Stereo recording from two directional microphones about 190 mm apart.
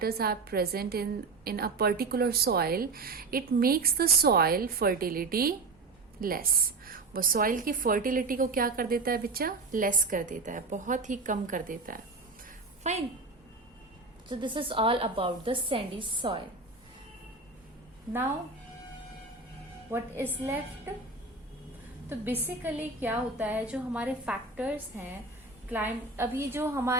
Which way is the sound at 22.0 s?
10° right (ahead or behind).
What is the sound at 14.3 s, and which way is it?
A woman's voice, 25° right (ahead or behind).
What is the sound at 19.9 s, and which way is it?
A woman's voice, 10° right (ahead or behind).